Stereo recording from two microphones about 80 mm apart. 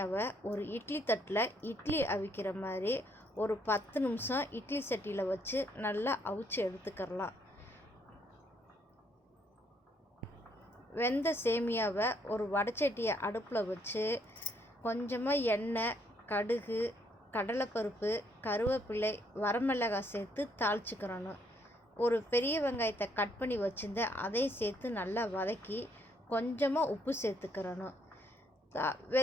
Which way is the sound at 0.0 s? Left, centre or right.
Left.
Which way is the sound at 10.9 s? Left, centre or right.
Left.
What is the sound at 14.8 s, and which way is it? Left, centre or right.
A woman's voice, left.